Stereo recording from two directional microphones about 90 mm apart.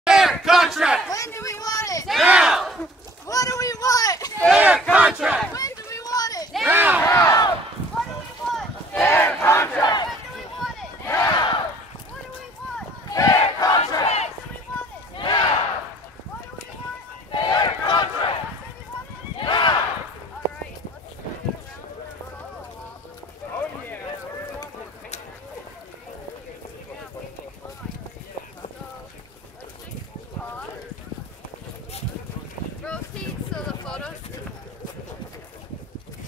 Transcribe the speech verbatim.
Fair contract. When do we want it? Now. What do we want? Fair contract. When do we want it? Now. What do we want? Fair contract. When do we want it? Now. What do we want? Fair contract. When do we want it? Now. What do we want? Fair contract. When do we want it? Now. All right, let's bring it around. Oh yeah. Rotate so the photos.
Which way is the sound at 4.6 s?
15° right (ahead or behind).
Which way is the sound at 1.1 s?
35° left (ahead or behind).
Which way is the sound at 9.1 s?
20° left (ahead or behind).